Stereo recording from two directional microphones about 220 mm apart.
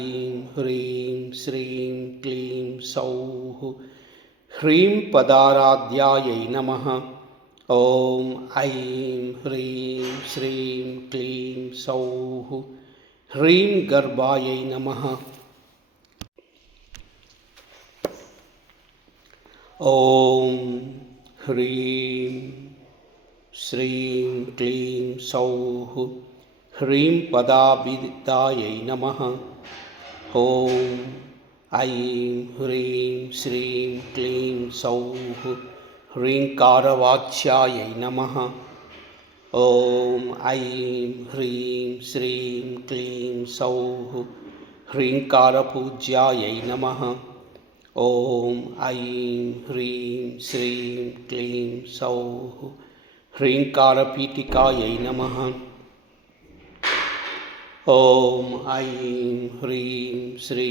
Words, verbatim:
ह्रीं ह्रीं श्रीं क्लीं सौः ह्रीं पदाराध्यायै नमः। ॐ ऐं ह्रीं श्रीं क्लीं सौः ह्रीं गर्भायै नमः। ॐ ह्रीं श्रीं क्लीं सौः ह्रीं पदाभिदायै नमः। ॐ ऐं ह्रीं श्रीं क्लीं सौः ह्रीं कारवाच्यायै नमः। ॐ ऐं ह्रीं श्रीं क्लीं सौः ह्रीं कारपूज्यायै नमः। ॐ ऐं ह्रीं श्रीं क्लीं सौः ह्रीं कारपीठिकायै नमः। ॐ ऐं ह्रीं श्रीं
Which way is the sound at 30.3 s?
20° right (ahead or behind).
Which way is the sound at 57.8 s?
20° right (ahead or behind).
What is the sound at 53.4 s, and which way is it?
Mantra, 20° right (ahead or behind).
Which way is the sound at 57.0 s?
Centre (ahead or behind).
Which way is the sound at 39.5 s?
20° right (ahead or behind).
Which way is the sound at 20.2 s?
15° right (ahead or behind).